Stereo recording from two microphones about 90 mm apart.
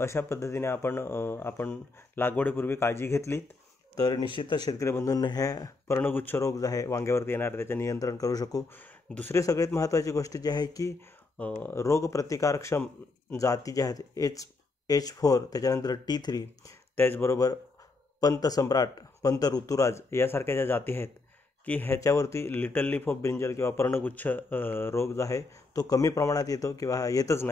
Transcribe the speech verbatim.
अशा पद्धतीने आपण आपण लागवडीपूर्वी काळजी घेतलीत तर निश्चितच शेतकरी बंधूंनो ह्या पर्णगुच्छ रोग जो आहे वांग्यावरती येणार त्याचे नियंत्रण करू शकू। दुसरी सगळ्यात महत्त्वाची गोष्ट जी आहे की रोगप्रतिकारक्षम जाती ज्या आहेत एच एच फोर त्याच्यानंतर टी थ्री त्याचबरोबर पंत सम्राट पंत ऋतुराज यासारख्या ज्या जाती आहेत की ह्याच्यावरती लिटल लीफ ऑफ ब्रिंजल किंवा पर्णगुच्छ रोग जो आहे तो कमी प्रमाणात येतो किंवा येतच नाही।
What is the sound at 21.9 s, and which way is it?
Speech, 35° left (ahead or behind).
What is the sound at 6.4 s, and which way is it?
Speech, 40° left (ahead or behind).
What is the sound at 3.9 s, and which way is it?
Speech, 45° left (ahead or behind).